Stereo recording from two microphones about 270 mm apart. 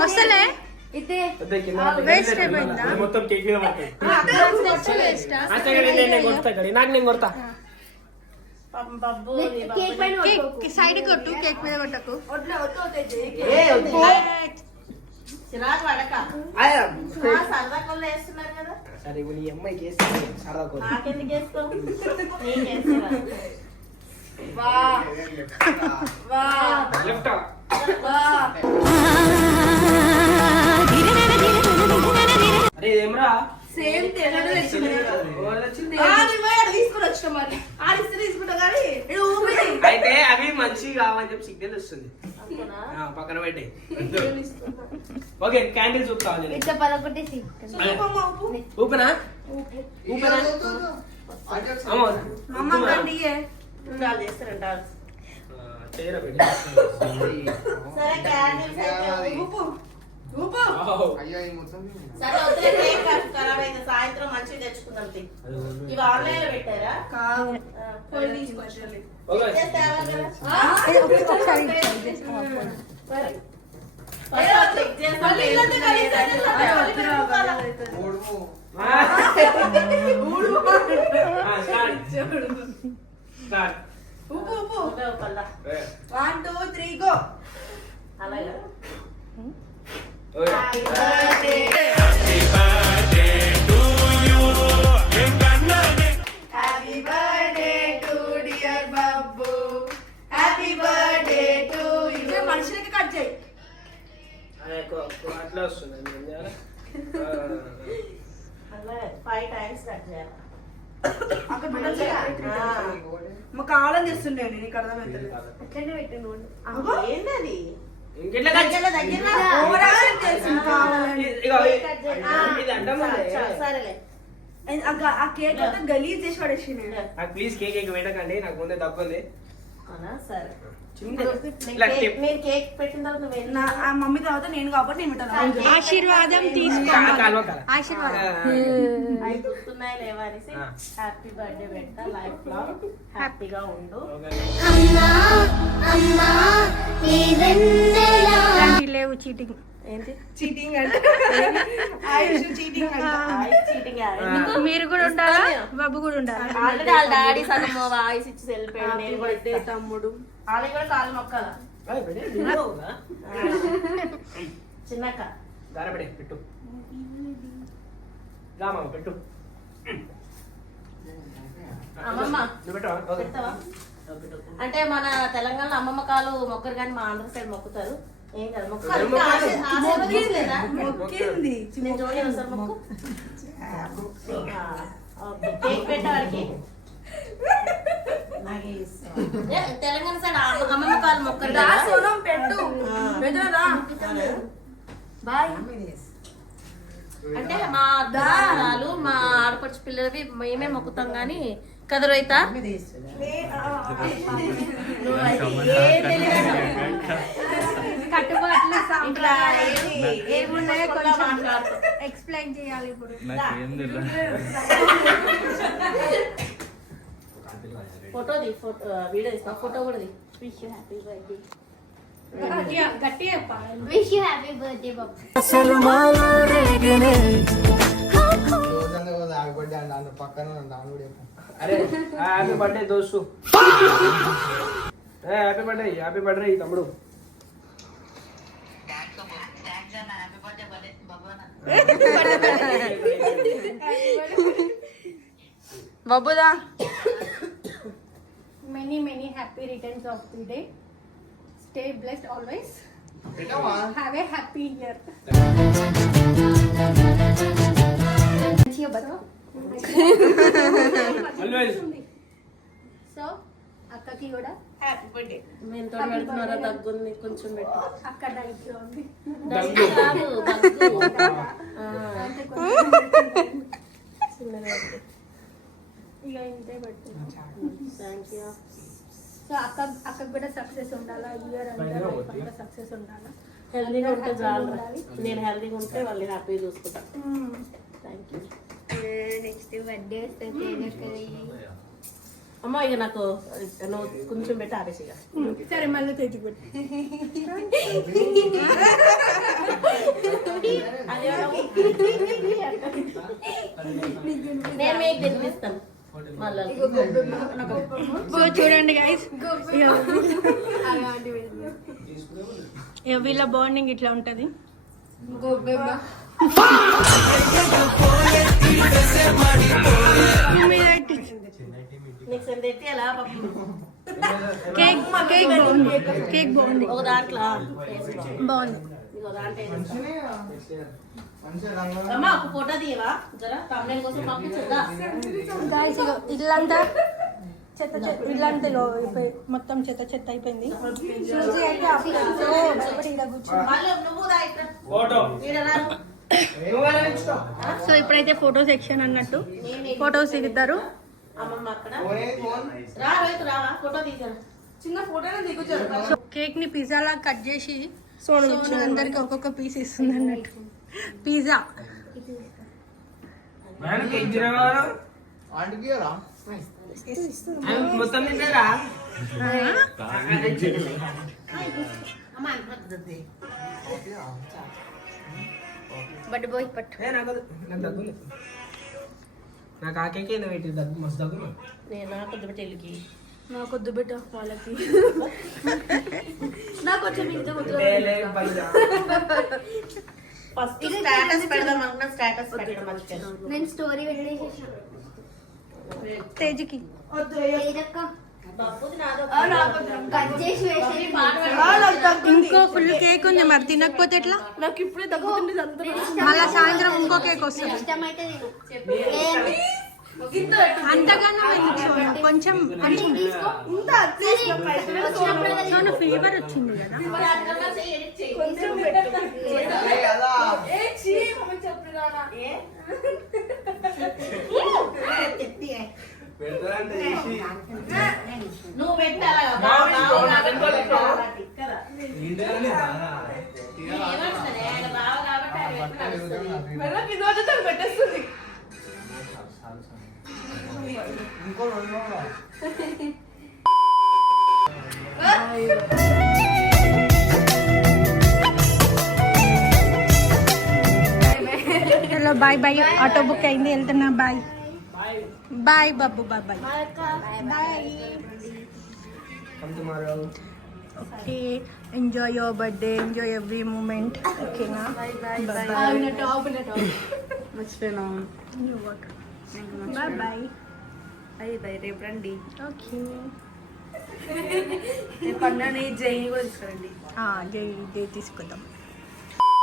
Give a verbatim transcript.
అసలే ఇదే వేస్ట్ అయిపోయిందా మొత్తం కేక్ మీద పడుతుంది వేస్ట్ ఆ సెకండ్ నేను కొడతా గడి నాకు నేను కొడతా బబ్బు కేక్ పైన కేక్ సైడ్ కొట్టు కేక్ మీద కొట్టకు వడ్ల వత్తోతే ఏ వద్దు చిరాకు వడక ఆయా ఆ సరదా కొల్ల వేస్తున్నారు కదా సరే నీ అమ్మాయికి వేస్తా సరదా కొల్ల నాకెందుకు వేస్తావు నేను వేస్తా వా వా లెఫ్ట్ వా అరే ఏమరా సేమ్ తెలడు తెచ్చింది ఓలొచ్చింది ఆని మేడ తీసుకొని వచ్చా మరి ఆడిస్తే తీసుకుంటా గాని ఇది ఊపి అయితే అవి మంచి కావని చెప్పి సిగ్నల్ వస్తుంది అనుకున్నా ఆ పక్కన పెట్టే ఓకే క్యాండిల్స్ చూపుతా నేను ఇట్లా పలకొట్టేసి సూపమ్మా ఊపు ఊపనా ఊపు ఊపనా అమ్మ అమ్మ కండియే ఉండాలి చేస్తారంట డాన్స్ చేయరా బేట సరే క్యాండిల్స్ అయితే ఊపు ఊపు అయ్యా ఈ మొత్తం సరే వదిలే కేక్ ఖరాబ్ అయింది సాయంత్రం మంచిగా తెచ్చుకుందాం తి ఇవి ఆన్లైన్ లో పెట్టారా కాదు పోయి తీసుకొచ్చాలి ఓకే చేస్తావా కదా ఒకసారి చేసుకోవాలి సరే అయ్యో చెక్ చేస్తా మళ్ళీ కలిసేది ఓడుము ఓడుము ఆ స్టార్ట్ స్టార్ట్ ఊపు ఊపు ఊపు Palla one two three go అలాగా Happy birthday, happy birthday to you. Happy birthday to dear Babbu. Happy birthday to you. ये मनुष्यने कट जाए. अरे को को अट्ला सुना नहीं यार. अल्लाह five times कट जाए. అక్కడ పెట్టొచ్చు మా కాలం చేస్తుండే నీకు అర్థమైతలేదు ఎక్కడనే పెట్టాను అగో ఏందది ఇంకెట్లా దగ్గర దగ్గర ఓవరాల్ చేస్తున్నా కావాలని ఇగో ఇది అంటమలే సరేలే ఆ కేక్ అంతా గలీజ్ చేసి పడేసినే నాకు ప్లీజ్ కేక్ కేక్ పెట్టకండి నాకు ముందే దక్కుంది అనా సరే నేను కేక్ పెట్టిన తర్వాత నువ్వు నా ఆ మమ్మీ తర్వాత నేను కాబట్టి నేను పెట్టాను ఆశీర్వాదం తీసుకో ఆశీర్వాదం ఐ గుర్తున్నాయి లేవారిసి హ్యాపీ బర్త్డే బెట్ట లైఫ్ లాంగ్ హ్యాపీగా ఉండు అమ్మా అమ్మా నీ వెన్నెలా అంటే లేవు చీటింగ్ ఏంటి చీటింగ్ అంటే ఆయుష్ చీటింగ్ అంటే ఆయుష్ చీటింగ్ ఎందుకు మీరు కూడా ఉండాలా బాబు కూడా ఉండాలా ఆల్రెడీ వాళ్ళ డాడీ సగం వాయిస్ ఇచ్చి వెళ్ళిపోయాడు నేను బర్త్డే తమ్ముడు ఆలే కూడా కాలు మొక్కలా అయ్ బడే దినోగా చిన్నక దారబడే పెట్టు రామా పెట్టు అమ్మమ్మ నువ్వు పెట్టవా పెట్టవా అంటే మన తెలంగాణలో అమ్మమ్మ కాలు మొక్కరు కానీ మా ఆంధ్ర సైడ్ మొక్కుతారు ఏం కాదు మొక్కలు మొక్కిందా మొక్కింది నేను జోడి వస్తా మొక్కు okay cake పెట్టవాడికి nice Telangana side అమ్మమ్మ కాలు మొక్కరు రా సోనం పెట్టు పెట్టరా బాయ్ అంటే మా దాలు మా ఆడపడుచు పిల్లలవి మేమే మొక్కుతాం గానీ కదా రోహిత కట్టుబాట్లు ఇట్లా ఏమున్నాయో కొంచెం మాట్లాడుతూ ఎక్స్ప్లెయిన్ చేయాలి ఇప్పుడు ఫోటో ది ఫోటో వీడియో తీస్తా ఫోటో కూడా the wish you happy birthday గట్టి విష్ యూ హ్యాపీ బర్త్డే బాబు సల్మాలో రేగనే రోజంగా రోజు ఆగబడ్డా అన్న పక్కన ఉన్నాను కూడా అరే హ్యాపీ బర్త్డే దోస్తు ఏ హ్యాపీ బర్త్డే హ్యాపీ బర్త్డే తమ్ముడు థాంక్స్ అన్న happy birthday birthday బాబునా many many happy returns of the day Stay blessed always. Have a happy year. Always. So, అక్కకి కూడా హ్యాపీ బర్త్డే. నేను తోడు పెడుతున్నారా దగ్గుంది కొంచెం పెట్టు. అక్క దగ్గు ఉంది. దగ్గు కాదు దగ్గు. ఆ అంటే కొంచెం చిన్నగా పెట్టు. ఇక ఇంతే పెట్టు. Thank you. సో అక్క అక్కకి కూడా సక్సెస్ ఉండాలా, ఇయర్ అందరూ లైఫ్ సక్సెస్ ఉండాలా, హెల్దీగా ఉంటే చాలు. నేను హెల్దీగా ఉంటే వాళ్ళు హ్యాపీగా చూసుకుంటా. Thank you. నెక్స్ట్ బర్త్డే వస్తే అమ్మ ఇక నాకు నువ్వు కొంచెం పెట్టి ఆపేసి సరే మళ్ళీ తెచ్చి పెట్టి నేను మీకు తినిపిస్తాను. చూడండి గైస్, వీళ్ళ బాండింగ్ ఇట్లా ఉంటది. కేక్ కేక్ బాగుంది, కేక్ బాగుంది, ఒక దాంట్లో బాగుంది. అమ్మా ఒక ఫోటో తీయవా జరా తమ్ముళ్ళ కోసం పంపించదా గాయ్స్. ఇల్లంతా చెత్త చెత్త, ఇల్లంతా మొత్తం చెత్త చెత్త అయిపోయింది. సూజీ అయితే సో ఇప్పుడైతే ఫోటో సెక్షన్ అన్నట్టు ఫోటోస్ దిగుతారు. కేక్ ని పిజ్జా లాగా కట్ చేసి సోను అందరికి ఒక్కొక్క పీస్ ఇస్తుంది అన్నట్టు. పిజ్జా బట్ బాయ్ పట్ నాకు ఆ కేక్ ఏదో పెట్టి దగ్గు మస్తు దగ్గు. నేను నాకు వద్దు పెట్ట వెళ్ళకి, నాకు వద్దు పెట్ట వాళ్ళకి, నాకు వచ్చే ఫస్ట్ స్టేటస్ పెడదాం అనుకున్నా. స్టేటస్ పెట్టడం మర్చిపోయాను నేను. స్టోరీ పెట్టేసేసాను తేజకి. ఇంకో ఫుల్ కేక్ ఉంది, మరి తినకపోతే ఎట్లా? నాకు ఇప్పుడే తగ్గుతుంది. మళ్ళా సాయంత్రం ఇంకో కేక్ వస్తుంది. అంతగానో కొంచెం ఫీవర్ వచ్చింది కదా. నువ్వు పెట్టాలా పెట్టేస్తుంది. Hello bye bye. Auto book అయింది, వెళ్తున్నా. Bye bye Babu. Bye bye bye. Okay, enjoy your birthday, enjoy every moment. ఓకేనా? Bye bye bye. మర్చిపోయినా. Bye bye. అయ్యి బాయ్, రేపు రండి. ఓకే, పండుగని జై తీసుకురండి. జై జై తీసుకుందాం.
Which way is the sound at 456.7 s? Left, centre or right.
Centre.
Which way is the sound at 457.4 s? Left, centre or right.
Centre.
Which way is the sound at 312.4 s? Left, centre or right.
Right.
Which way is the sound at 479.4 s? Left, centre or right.
Centre.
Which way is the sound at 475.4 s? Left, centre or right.
Centre.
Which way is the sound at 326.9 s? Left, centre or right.
Centre.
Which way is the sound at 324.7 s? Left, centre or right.
Right.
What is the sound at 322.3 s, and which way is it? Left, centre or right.
Music, centre.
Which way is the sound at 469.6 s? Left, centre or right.
Centre.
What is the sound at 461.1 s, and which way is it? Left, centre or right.
A woman's voice, centre.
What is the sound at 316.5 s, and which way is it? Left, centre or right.
Music, centre.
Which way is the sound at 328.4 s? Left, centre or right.
Centre.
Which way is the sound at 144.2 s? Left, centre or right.
Centre.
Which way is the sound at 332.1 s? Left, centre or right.
Centre.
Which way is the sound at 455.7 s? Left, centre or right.
Centre.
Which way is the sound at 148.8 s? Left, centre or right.
Centre.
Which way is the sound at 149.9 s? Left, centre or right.
Centre.